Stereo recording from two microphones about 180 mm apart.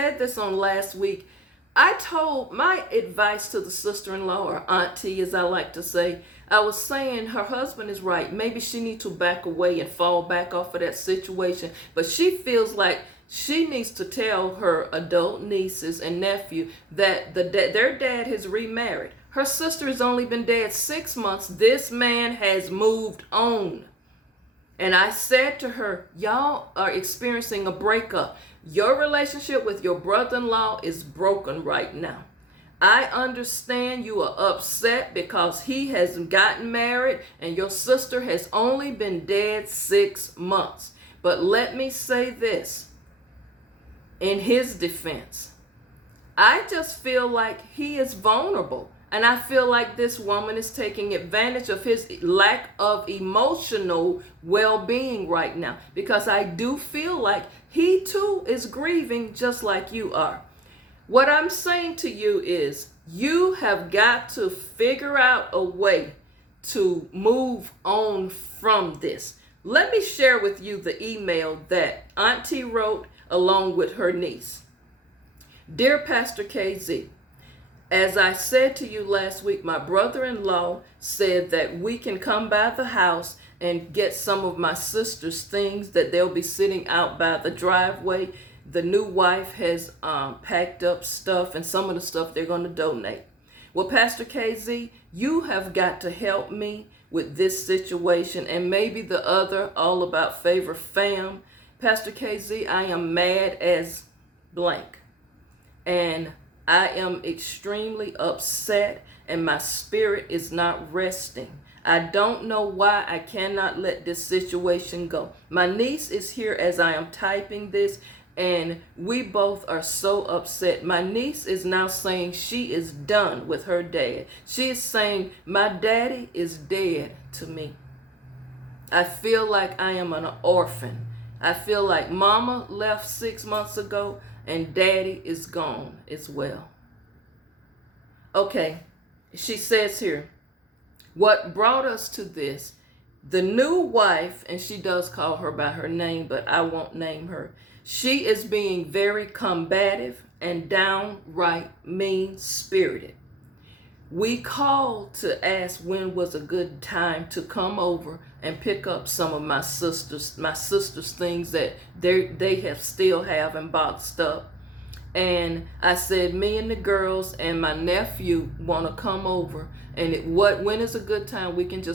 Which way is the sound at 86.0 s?
15° right (ahead or behind).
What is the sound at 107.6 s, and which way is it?
Speech, 15° right (ahead or behind).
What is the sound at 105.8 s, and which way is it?
Speech, 10° right (ahead or behind).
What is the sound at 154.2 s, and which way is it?
Speech, 10° right (ahead or behind).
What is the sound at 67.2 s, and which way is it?
Speech, 10° right (ahead or behind).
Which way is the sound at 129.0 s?
10° right (ahead or behind).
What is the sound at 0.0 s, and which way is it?
Speech, 10° right (ahead or behind).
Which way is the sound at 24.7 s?
10° right (ahead or behind).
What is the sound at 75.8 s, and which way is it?
Speech, 10° right (ahead or behind).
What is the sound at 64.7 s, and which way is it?
Speech, 10° right (ahead or behind).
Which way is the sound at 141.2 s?
15° right (ahead or behind).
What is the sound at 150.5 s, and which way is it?
Speech, 10° right (ahead or behind).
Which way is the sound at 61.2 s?
5° right (ahead or behind).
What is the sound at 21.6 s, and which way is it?
Speech, 10° right (ahead or behind).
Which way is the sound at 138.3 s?
10° right (ahead or behind).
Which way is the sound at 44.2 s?
10° right (ahead or behind).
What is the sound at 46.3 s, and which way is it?
A woman's voice, 10° right (ahead or behind).